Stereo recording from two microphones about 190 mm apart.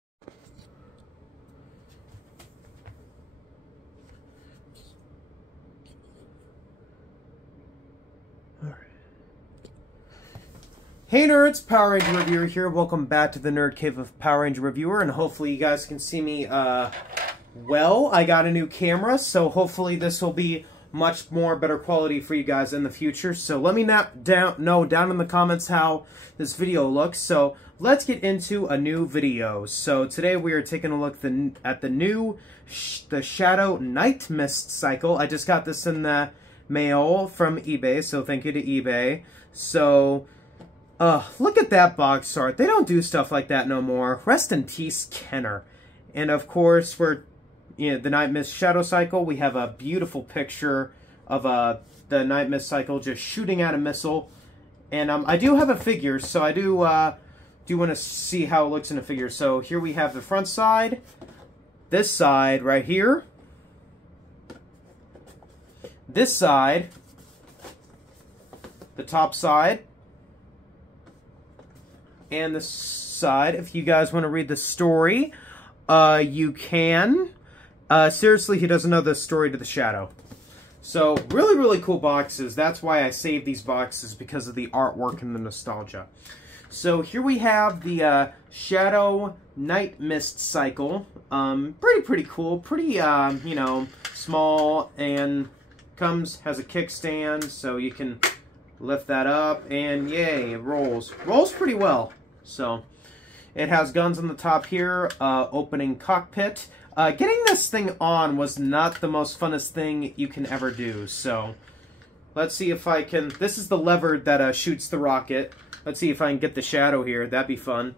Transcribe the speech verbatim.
Hey nerds, Power Ranger Reviewer here. Welcome back to the Nerd Cave of Power Ranger Reviewer, and hopefully you guys can see me uh, well. I got a new camera, so hopefully this will be much more better quality for you guys in the future. So let me down, know down in the comments how this video looks. So let's get into a new video. So today we are taking a look the, at the new sh the Shadow Night Mist cycle. I just got this in the mail from eBay, so thank you to eBay. So... Uh, look at that box art. They don't do stuff like that no more. Rest in peace, Kenner. And of course, we're, you know, the Night Mist Shadow Cycle. We have a beautiful picture of uh, the Night Mist Cycle just shooting out a missile. And um, I do have a figure, so I do, uh, do want to see how it looks in a figure. So here we have the front side. This side right here. This side. The top side. And the side, if you guys want to read the story, uh, you can. Uh, seriously, he doesn't know the story to the Shadow. So, really, really cool boxes. That's why I saved these boxes, because of the artwork and the nostalgia. So, here we have the uh, Shadow Night Mist cycle. Um, pretty, pretty cool. Pretty, uh, you know, small, and comes, has a kickstand, so you can lift that up, and yay, it rolls. Rolls pretty well. So, it has guns on the top here, uh, opening cockpit. Uh, getting this thing on was not the most funnest thing you can ever do, so let's see if I can... This is the lever that uh, shoots the rocket. Let's see if I can get the Shadow here. That'd be fun.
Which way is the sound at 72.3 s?
10° left (ahead or behind).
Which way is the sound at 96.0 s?
10° left (ahead or behind).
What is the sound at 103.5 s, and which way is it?
Speech, 10° left (ahead or behind).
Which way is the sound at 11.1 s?
15° left (ahead or behind).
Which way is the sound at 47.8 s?
10° left (ahead or behind).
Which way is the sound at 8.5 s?
10° left (ahead or behind).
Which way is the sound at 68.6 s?
10° left (ahead or behind).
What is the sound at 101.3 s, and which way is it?
Speech, 5° left (ahead or behind).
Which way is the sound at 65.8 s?
10° left (ahead or behind).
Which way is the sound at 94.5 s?
10° left (ahead or behind).